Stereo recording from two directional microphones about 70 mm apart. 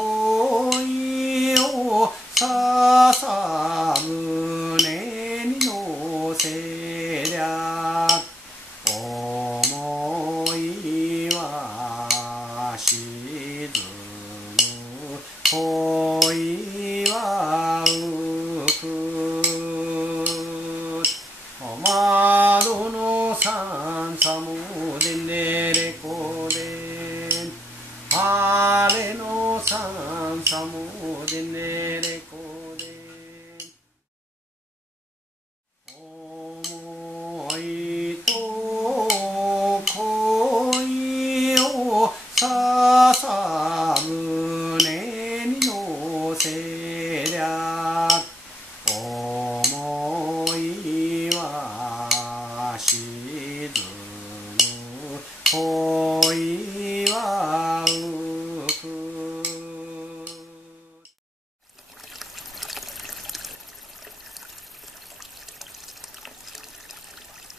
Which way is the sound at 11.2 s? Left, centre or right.
Centre.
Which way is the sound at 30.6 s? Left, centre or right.
Right.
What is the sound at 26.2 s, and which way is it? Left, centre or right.
Music, right.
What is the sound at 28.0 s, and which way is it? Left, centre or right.
Mantra, right.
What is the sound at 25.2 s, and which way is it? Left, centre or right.
Cutlery, right.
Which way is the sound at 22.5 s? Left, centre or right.
Right.